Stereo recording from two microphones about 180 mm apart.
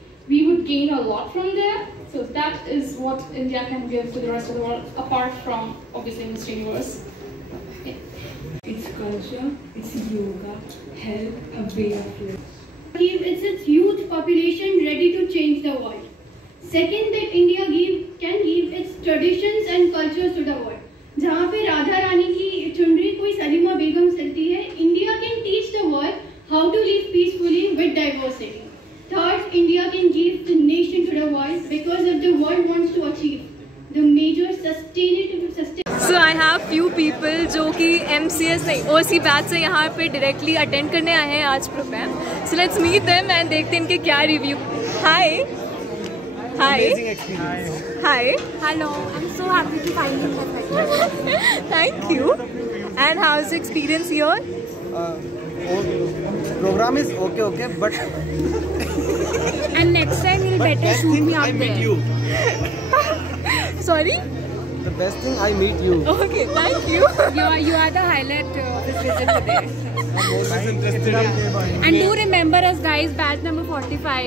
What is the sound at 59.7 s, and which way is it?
Chatter, 70° right (ahead or behind).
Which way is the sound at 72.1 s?
50° right (ahead or behind).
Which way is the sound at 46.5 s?
10° right (ahead or behind).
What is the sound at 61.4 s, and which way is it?
Speech, 45° left (ahead or behind).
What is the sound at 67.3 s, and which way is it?
Speech, 70° right (ahead or behind).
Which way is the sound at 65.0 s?
15° left (ahead or behind).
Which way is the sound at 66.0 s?
35° right (ahead or behind).